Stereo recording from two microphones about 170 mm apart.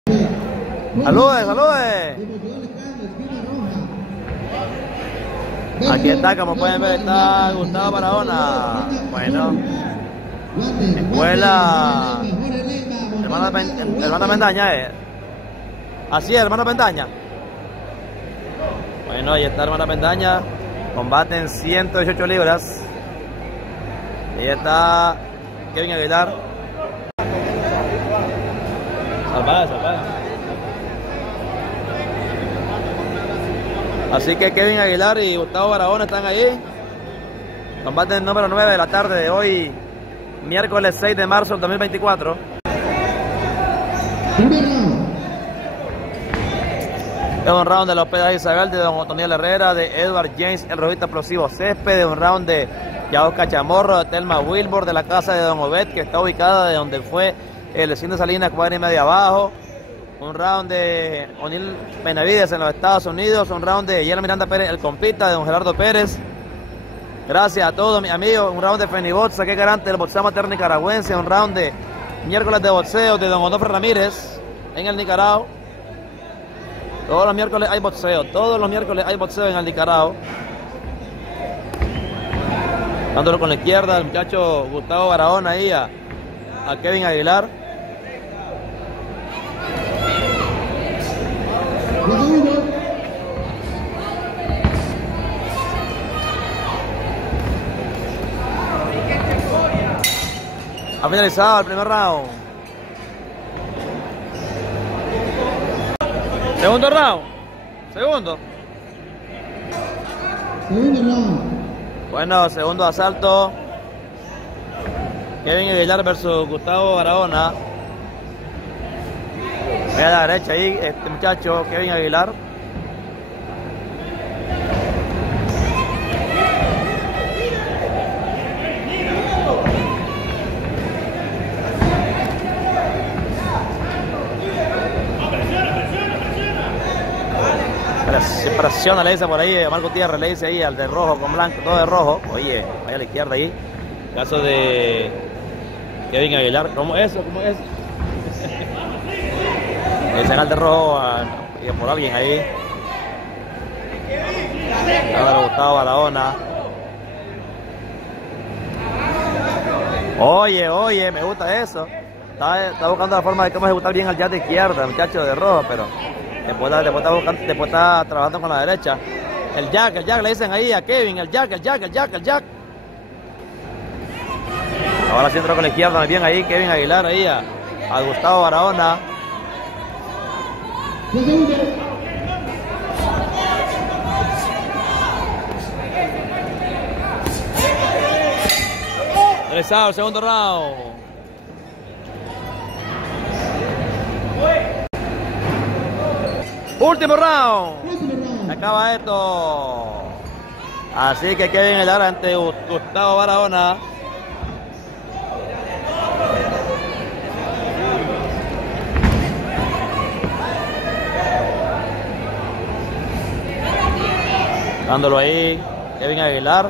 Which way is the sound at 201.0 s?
20° left (ahead or behind).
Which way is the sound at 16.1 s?
25° left (ahead or behind).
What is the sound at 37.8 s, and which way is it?
A man's voice, 20° left (ahead or behind).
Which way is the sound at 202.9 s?
40° left (ahead or behind).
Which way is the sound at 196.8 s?
10° right (ahead or behind).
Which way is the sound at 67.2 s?
20° left (ahead or behind).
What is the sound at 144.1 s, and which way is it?
Speech, 35° left (ahead or behind).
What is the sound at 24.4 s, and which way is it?
Speech, 15° left (ahead or behind).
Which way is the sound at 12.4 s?
55° right (ahead or behind).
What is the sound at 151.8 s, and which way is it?
Speech, 20° left (ahead or behind).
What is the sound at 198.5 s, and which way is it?
A man's voice, 20° left (ahead or behind).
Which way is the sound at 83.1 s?
25° left (ahead or behind).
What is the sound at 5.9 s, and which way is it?
A man's voice, 20° left (ahead or behind).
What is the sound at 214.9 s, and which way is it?
A man's voice, 25° left (ahead or behind).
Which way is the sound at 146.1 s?
35° left (ahead or behind).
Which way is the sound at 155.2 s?
25° left (ahead or behind).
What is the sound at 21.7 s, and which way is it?
A man's voice, 15° left (ahead or behind).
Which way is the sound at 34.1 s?
20° left (ahead or behind).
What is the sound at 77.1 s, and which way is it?
Speech, 25° left (ahead or behind).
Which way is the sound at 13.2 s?
15° left (ahead or behind).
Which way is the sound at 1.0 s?
20° left (ahead or behind).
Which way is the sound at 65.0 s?
20° left (ahead or behind).